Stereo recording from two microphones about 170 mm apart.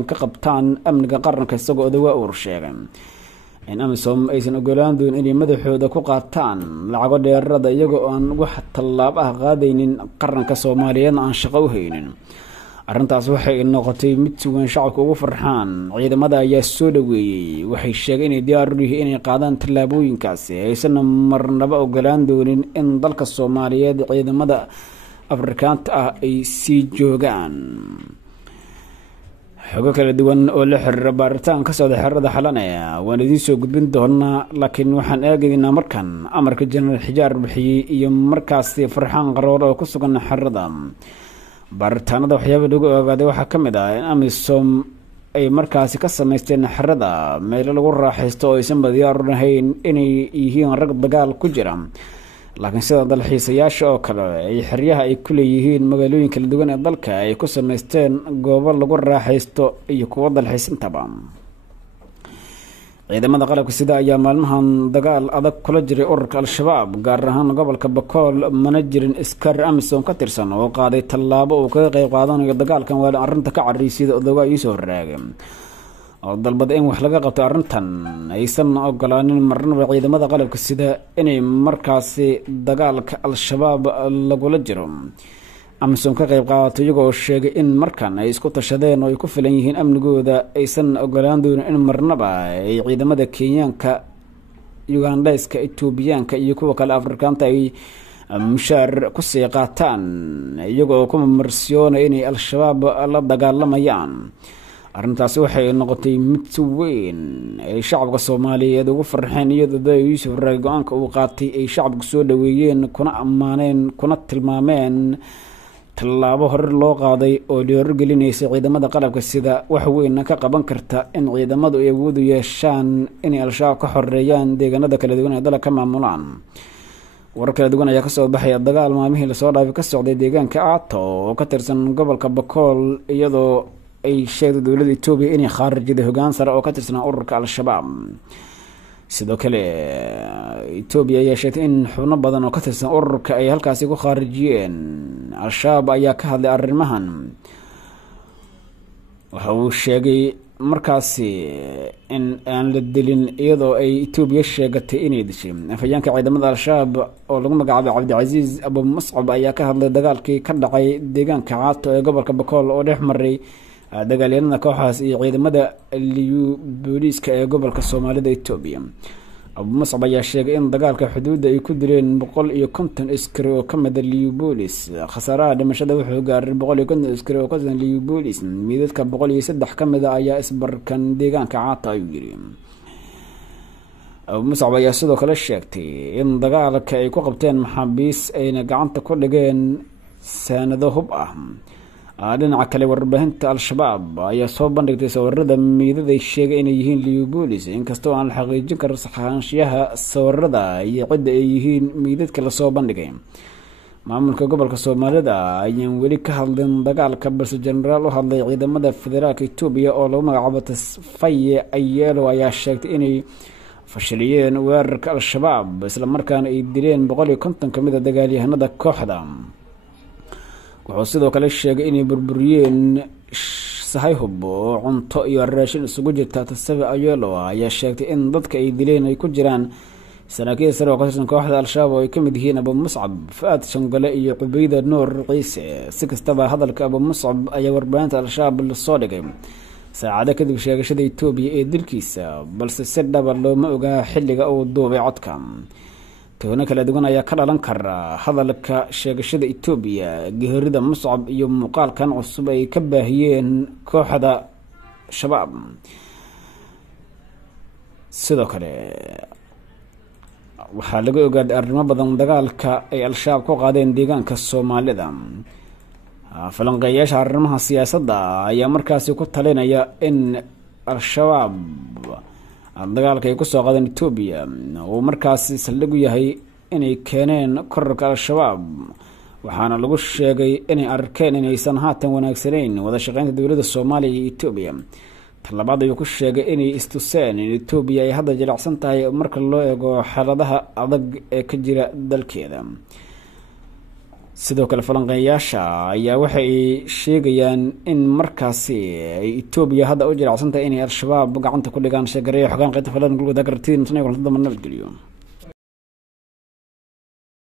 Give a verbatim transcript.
ka qabtaan amniga qaranka isagoo odawa uu sheegay in amisom aysan ogolaan doon inay madaxooda ku qaataan lacago dheerada iyagoo aan wax tallaabo ah qaadaynin qaranka Soomaaliyeed aan shaqo u haynin arrintaas waxay noqotay mid sugan shacabka ugu farxaan ciidamada ayaa soo dhaweeyay waxay sheegeen in diyaar u yihiin inay qaadaan tallaabooyinkaasi aysan marnaba ogolaan doonin in dalka Soomaaliyeed ciidamada Afrikaanta ah ay sii joogaan xogo kala duwan oo la xiriira baaritaan ka socda xerada Xalanaya waan idin soo gudbin doonaa laakiin waxaan eegaynaa markan amarka General Xijaar bixiyay iyo markaasi farxaan qaroor oo ku sugan xerada baaritaanada waxyaabo lagu ogaaday waxa kamid ah in amisom ay markaasi ka sameysteen xerada meel lagu raaxaysto oo aysan diyaar u ahayn inay yihiin rag dagaal ku jira laakiin sida dalxiisayaasha oo kale ay xeryaha ay ku leeyihiin magaalooyinka kala duwan ee dalka ay ku sameysteen goobo lagu raaxaysto iyo kuwa dalxiisintaba ciidamada qalabka sida ayaa maalmahan dagaal adag kula jiray ururka al-shabaab gaar ahaan gobolka Bakool mana jirin iskar amisom ka tirsan oo qaaday tallaabo uu ka qayb qaadanayo dagaalkan waa arrinta ka cariisida odawa ay soo raagay oo dalbada in wax laga qabto arrintan aysan ogolaanin marnaba ciidamada qalabka sida inay markaasi dagaalka al-shabaab lagula jiro amisom ka qayb qaatay iyagoo sheegay in markan ay isku tashadeen oo ay ku filan yihiin amnigooda aysan ogolaan doonin in marnaba ay ciidamada Kenyaanka Ugandaiska Etoobiyaanka iyo kuwa kale Afrikaanta ay mushaar ku sii qaataan iyagoo ku marsiyoonay inay al-shabaab la dagaalamayaan arrintaas waxay noqotay mid weyn ay shacabka Soomaaliyeed ugu farxeen iyadoo ay soo raagay go'aanka uu qaatay ay shacabku soo dhaweeyeen kuna ammaaneen kuna tilmaameen tallaabo hor loo qaaday oo dhiirigelinaysa ciidamada qalabka sida wax weyn ka qaban karta in ciidamadu ay awood u yeeshaan in al-shabaab ka xoreeyaan deegaanada kala duwan ee dalka maamulaan war kala duwan ayaa ka soo baxay dagaal maalmihii la soo dhaafay ka socday deegaanka Aato oo ka tirsan gobolka Bakool iyadoo ay sheegtay dawladda Itoobiya inay khaarijida hoggaan sare oo ka tirsan ururka al-shabaab sidoo kale Itoobiya ayaa sheegtay in xubno badan oo ka tirsan ururka ay halkaas ku khaarijiyeen al-shabaab ayaa ka hadlay arrimahan waxa uu sheegay markaasi in aan la dilin iyadoo ay Itoobiya sheegatay inay dishay afayeenka ciidamada al-shabaab oo lagu magacaabay Cabdicaziz Abu Muscab ayaa ka hadlay dagaalkii ka dhacay deegaanka Caato ee gobolka Bakool oo dhex maray dagaalyahanada kooxaas iyo ciidamada liyu booliiska ee gobolka Soomaalida Itoobiya Abu Musab ayaa sheegay in dagaalka xuduudda ay ku dileen boqol iyo konton askari oo ka mid ah Liubolis khasaaraha dhimashada wuxuu gaaray boqol iyo konton askari oo ka tirsan Liubolis midadka boqol iyo saddex ka mid ah ayaa isbarkan deegaanka Caata ay yiri Abu Musab ayaa sidoo kale sheegtay in dagaalka ay ku qabteen maxaabiis ayna gacanta ku dhigeen sanado hub ah dhinaca kale warbaahinta Al-Shabaab ayaa soo bandhigtay sawirada meydada ay sheegay inay yihiin Liubolis inkastoo aan la xaqiijin karin saxaanshiyaha sawirada iyo cidda ay yihiin meydadka la soo bandhigay maamulka gobolka Soomaalida ayaan weli ka hadlin dagaalka balse generaal u hadlay ciidamada federaalka Itoobiya oo lagu magacaabo Tasfaye Ayelo ayaa sheegtay inay fashiliyeen weerarka Al-Shabaab isla markaana ay dileen boqol iyo konton ka mid ah dagaalyahanada kooxda wuxuu sidoo kale sheegay inay burburiyeen sahay hub oo cunto iyo raashin isugu jirta Tasfaye Ayelo ayaa sheegtay in dadka ay dileen ay ku jiraan saraakiil sare oo ka tirsan kooxda Al-Shabaab oo ay ka mid yihiin Abu Musab Faad Shangale iyo Cubayda Nuur Ciise si kastaba hadalka Abu Musab ayaa warbaahinta Al-Shabaab la soo dhigay saacado kadib sheegashada Itoobiya ee dilkiisa balse si dhab ah looma ogaa xilliga uu duubay codka toona kala duwan ayaa ka dhalan kara hadalka sheegashada Itoobiya geerida Musab iyo muuqaalkan cusub ay ka baahiyeen kooxda Shabaab sidoo kale waxaa laga ogaaday arrimo badan dagaalka ay Al-Shabaab ku qaadeen deegaanka Soomaalida falanqeeyaasha arrimaha siyaasadda ayaa markaasi ku talinaya in Al-Shabaab dagaalka ay ku soo qaadeen Itoobiya oo markaasi saldhig u yahay inay keeneen kororka Al-Shabaab waxaana lagu sheegay inay arkeen inaysan haatan wanaagsanayn wada shaqeynta dowladda Soomaaliya iyo Itoobiya talabaad ayuu ku sheegay inay istuseen in Itoobiya ay hadda jilicsan tahay marka loo eego xaaladaha adag ee ka jira dalkeeda sidoo kale falanqeeyaasha ayaa waxay sheegayaan in markaasi ay Itoobiya hadda u jilicsan tahay inay Al-Shabaab gacanta ku dhigaan sheegareeyo xogaan qaybta falan gulada gartiin tan iyo kulantada manal geliyo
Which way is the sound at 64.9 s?
45° right (ahead or behind).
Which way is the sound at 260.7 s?
35° right (ahead or behind).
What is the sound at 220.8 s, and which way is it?
Speech, 35° right (ahead or behind).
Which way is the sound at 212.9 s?
35° right (ahead or behind).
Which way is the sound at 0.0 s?
40° right (ahead or behind).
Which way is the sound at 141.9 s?
35° right (ahead or behind).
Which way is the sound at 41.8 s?
45° right (ahead or behind).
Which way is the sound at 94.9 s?
40° right (ahead or behind).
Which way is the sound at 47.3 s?
35° right (ahead or behind).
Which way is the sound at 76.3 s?
40° right (ahead or behind).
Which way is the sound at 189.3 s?
35° right (ahead or behind).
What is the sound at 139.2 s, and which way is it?
A man's voice, 40° right (ahead or behind).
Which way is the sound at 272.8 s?
40° right (ahead or behind).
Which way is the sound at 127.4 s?
40° right (ahead or behind).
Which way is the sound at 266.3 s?
35° right (ahead or behind).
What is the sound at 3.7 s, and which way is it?
A man's voice, 35° right (ahead or behind).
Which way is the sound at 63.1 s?
55° right (ahead or behind).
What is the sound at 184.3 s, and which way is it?
Speech, 35° right (ahead or behind).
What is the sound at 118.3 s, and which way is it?
A man's voice, 40° right (ahead or behind).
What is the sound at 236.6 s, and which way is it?
Speech, 35° right (ahead or behind).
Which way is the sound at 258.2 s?
35° right (ahead or behind).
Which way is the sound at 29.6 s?
45° right (ahead or behind).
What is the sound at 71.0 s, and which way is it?
A man's voice, 45° right (ahead or behind).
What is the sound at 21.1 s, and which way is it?
A man's voice, 25° right (ahead or behind).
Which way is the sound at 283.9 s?
35° right (ahead or behind).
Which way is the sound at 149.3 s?
35° right (ahead or behind).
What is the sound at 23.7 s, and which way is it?
A man's voice, 35° right (ahead or behind).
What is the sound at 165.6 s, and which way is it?
Speech, 35° right (ahead or behind).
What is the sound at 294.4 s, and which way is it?
Speech, 40° right (ahead or behind).